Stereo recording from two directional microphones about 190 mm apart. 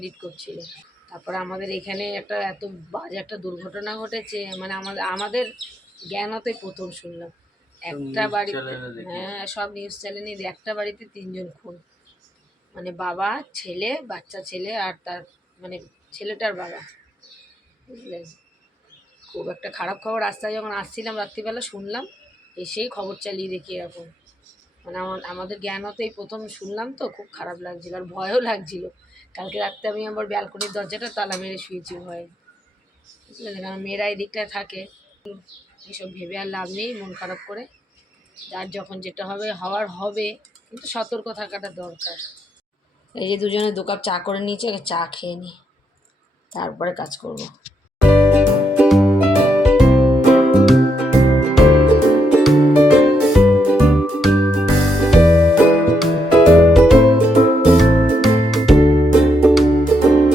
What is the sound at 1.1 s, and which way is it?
Speech, centre (ahead or behind).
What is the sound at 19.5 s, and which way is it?
Speech, centre (ahead or behind).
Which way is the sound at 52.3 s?
5° right (ahead or behind).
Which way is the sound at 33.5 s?
Centre (ahead or behind).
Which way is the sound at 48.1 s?
5° right (ahead or behind).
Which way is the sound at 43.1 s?
25° left (ahead or behind).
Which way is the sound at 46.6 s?
25° left (ahead or behind).